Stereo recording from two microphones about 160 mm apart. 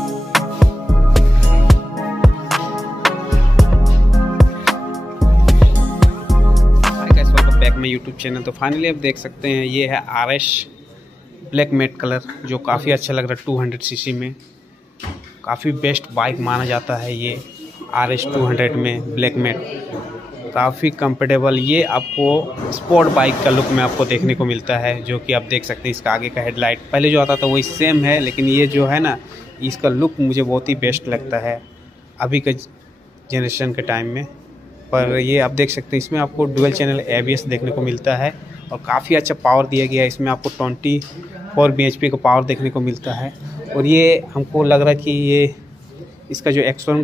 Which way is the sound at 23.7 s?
5° right (ahead or behind).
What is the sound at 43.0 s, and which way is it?
Speech, centre (ahead or behind).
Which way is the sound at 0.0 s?
Centre (ahead or behind).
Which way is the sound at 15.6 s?
10° right (ahead or behind).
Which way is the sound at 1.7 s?
Centre (ahead or behind).